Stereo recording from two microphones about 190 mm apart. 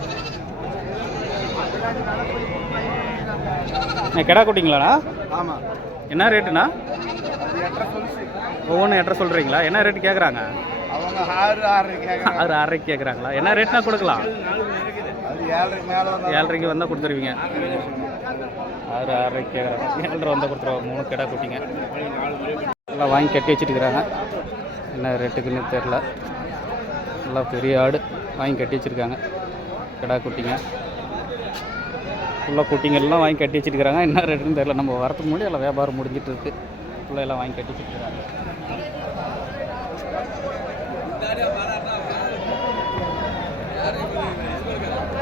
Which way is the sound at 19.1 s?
10° right (ahead or behind).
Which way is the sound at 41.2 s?
55° left (ahead or behind).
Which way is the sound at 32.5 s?
10° right (ahead or behind).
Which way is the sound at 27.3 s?
5° right (ahead or behind).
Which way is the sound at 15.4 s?
10° right (ahead or behind).